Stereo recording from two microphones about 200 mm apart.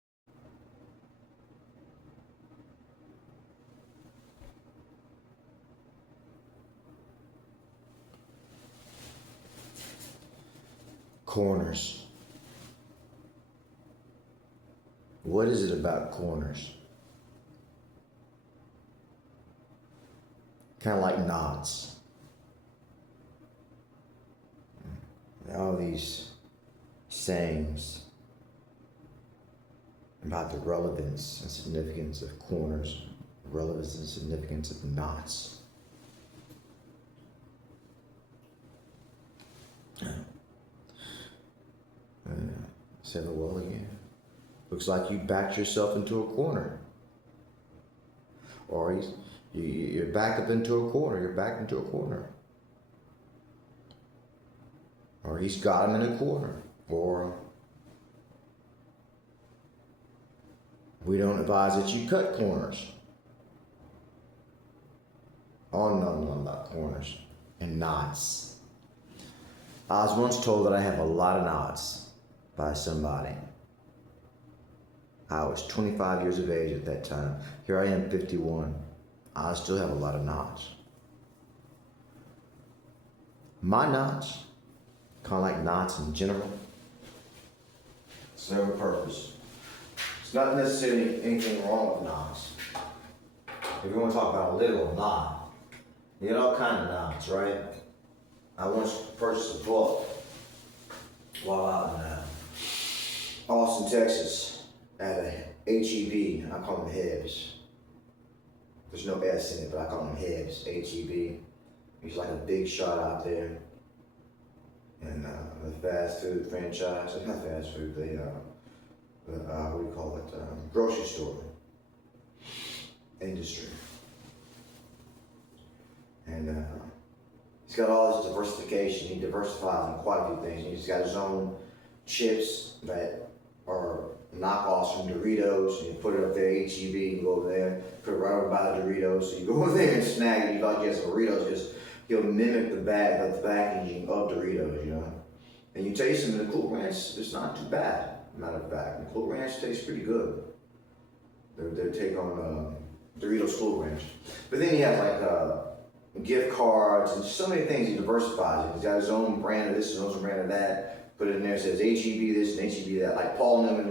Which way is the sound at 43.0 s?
25° right (ahead or behind).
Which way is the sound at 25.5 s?
15° right (ahead or behind).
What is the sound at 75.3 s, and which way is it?
Speech, 15° right (ahead or behind).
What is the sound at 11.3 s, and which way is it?
Speech, 30° right (ahead or behind).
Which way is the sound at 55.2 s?
25° right (ahead or behind).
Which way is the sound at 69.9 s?
20° right (ahead or behind).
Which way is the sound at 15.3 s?
20° right (ahead or behind).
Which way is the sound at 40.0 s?
20° right (ahead or behind).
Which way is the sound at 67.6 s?
25° right (ahead or behind).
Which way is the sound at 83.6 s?
20° right (ahead or behind).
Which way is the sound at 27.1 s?
15° right (ahead or behind).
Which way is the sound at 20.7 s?
20° right (ahead or behind).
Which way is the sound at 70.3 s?
15° right (ahead or behind).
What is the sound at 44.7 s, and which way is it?
Speech, 25° right (ahead or behind).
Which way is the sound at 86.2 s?
5° right (ahead or behind).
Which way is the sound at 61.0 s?
25° right (ahead or behind).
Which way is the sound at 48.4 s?
25° right (ahead or behind).